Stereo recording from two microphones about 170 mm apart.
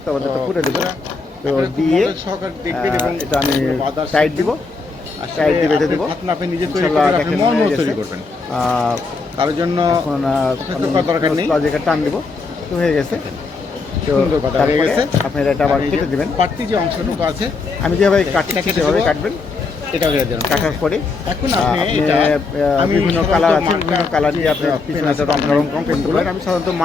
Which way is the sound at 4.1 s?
5° left (ahead or behind).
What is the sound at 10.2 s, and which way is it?
Speech, centre (ahead or behind).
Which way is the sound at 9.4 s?
25° right (ahead or behind).